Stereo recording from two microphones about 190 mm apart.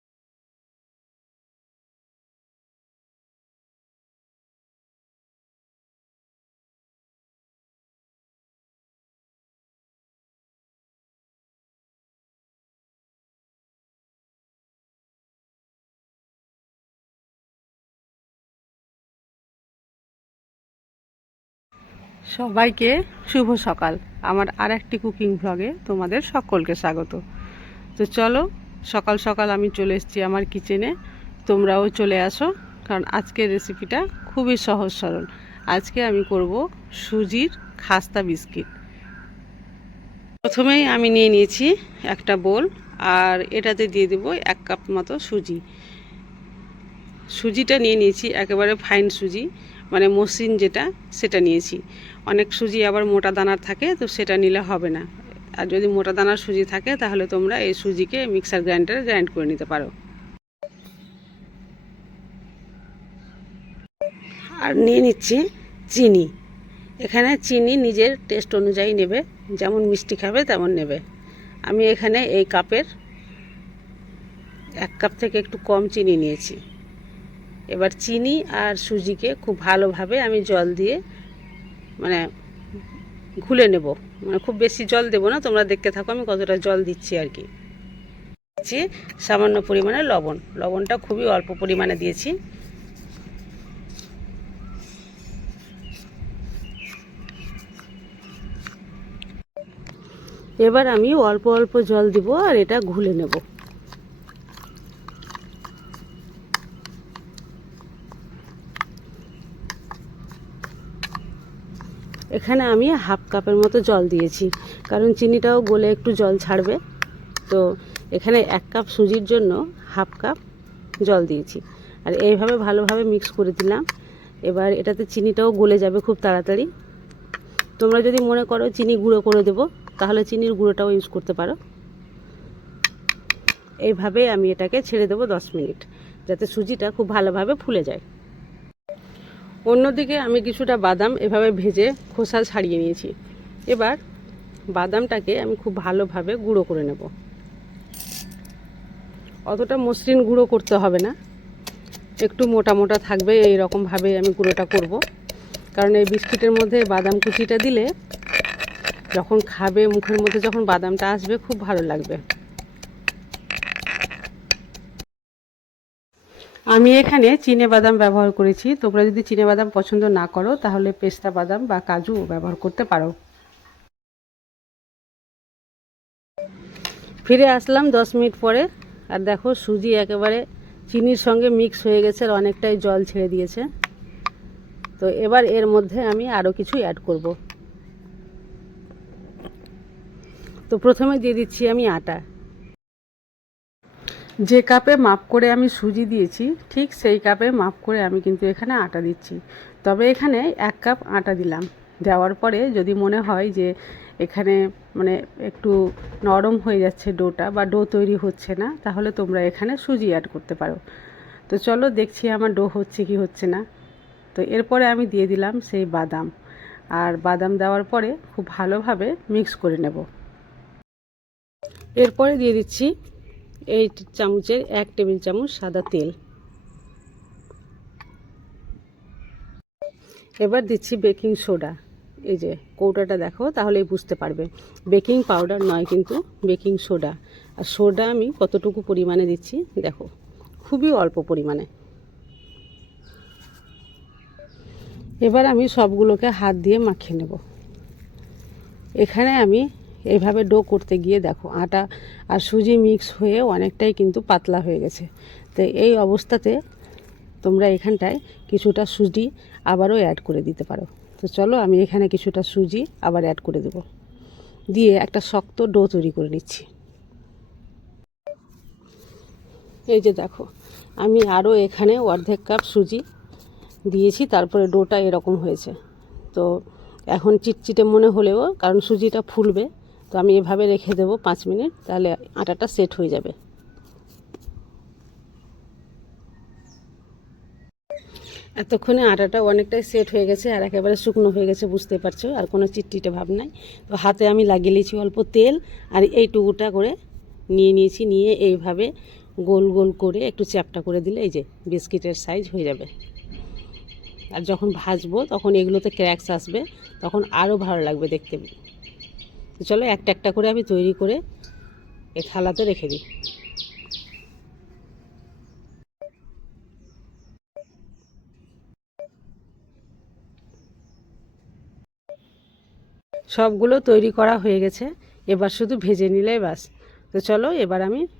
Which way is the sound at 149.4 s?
10° right (ahead or behind).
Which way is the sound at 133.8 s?
15° right (ahead or behind).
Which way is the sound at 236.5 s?
25° right (ahead or behind).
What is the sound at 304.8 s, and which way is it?
Speech, 30° left (ahead or behind).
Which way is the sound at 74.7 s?
15° right (ahead or behind).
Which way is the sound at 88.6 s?
5° right (ahead or behind).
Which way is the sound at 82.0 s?
10° right (ahead or behind).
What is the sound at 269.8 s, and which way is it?
Speech, 30° left (ahead or behind).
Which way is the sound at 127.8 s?
15° right (ahead or behind).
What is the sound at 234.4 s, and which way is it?
Speech, 15° right (ahead or behind).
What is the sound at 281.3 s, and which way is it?
Speech, 25° left (ahead or behind).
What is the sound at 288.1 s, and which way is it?
Speech, 35° left (ahead or behind).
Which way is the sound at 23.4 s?
10° right (ahead or behind).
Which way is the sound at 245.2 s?
35° left (ahead or behind).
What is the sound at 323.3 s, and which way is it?
Speech, centre (ahead or behind).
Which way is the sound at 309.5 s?
30° left (ahead or behind).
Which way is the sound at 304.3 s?
30° left (ahead or behind).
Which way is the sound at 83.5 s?
10° right (ahead or behind).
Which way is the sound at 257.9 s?
35° left (ahead or behind).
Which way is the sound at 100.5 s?
10° right (ahead or behind).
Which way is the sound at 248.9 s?
35° left (ahead or behind).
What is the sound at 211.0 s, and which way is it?
A woman's voice, 10° left (ahead or behind).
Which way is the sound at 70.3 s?
15° right (ahead or behind).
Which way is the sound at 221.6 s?
10° right (ahead or behind).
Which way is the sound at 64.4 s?
10° right (ahead or behind).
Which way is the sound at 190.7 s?
10° right (ahead or behind).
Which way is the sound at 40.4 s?
Centre (ahead or behind).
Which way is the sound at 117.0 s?
Centre (ahead or behind).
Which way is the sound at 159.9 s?
Centre (ahead or behind).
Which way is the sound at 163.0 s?
5° right (ahead or behind).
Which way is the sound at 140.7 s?
Centre (ahead or behind).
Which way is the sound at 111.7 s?
Centre (ahead or behind).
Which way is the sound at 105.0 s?
Centre (ahead or behind).